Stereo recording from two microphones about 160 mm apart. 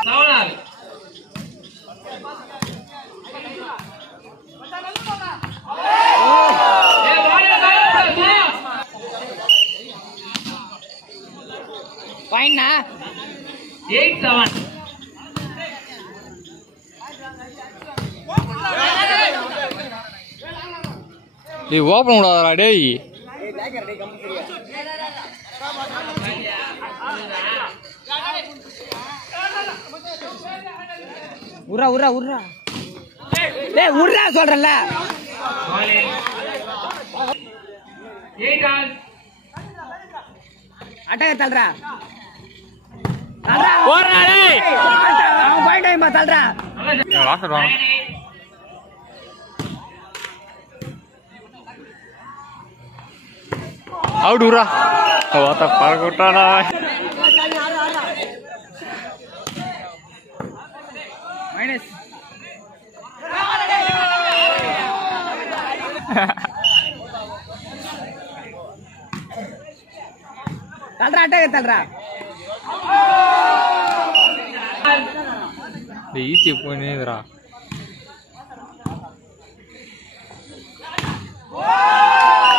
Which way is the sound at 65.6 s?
20° left (ahead or behind).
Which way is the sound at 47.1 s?
15° left (ahead or behind).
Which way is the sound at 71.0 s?
90° left.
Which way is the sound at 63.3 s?
Centre (ahead or behind).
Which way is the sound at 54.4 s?
10° left (ahead or behind).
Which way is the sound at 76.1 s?
30° left (ahead or behind).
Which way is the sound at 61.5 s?
90° left.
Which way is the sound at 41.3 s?
90° left.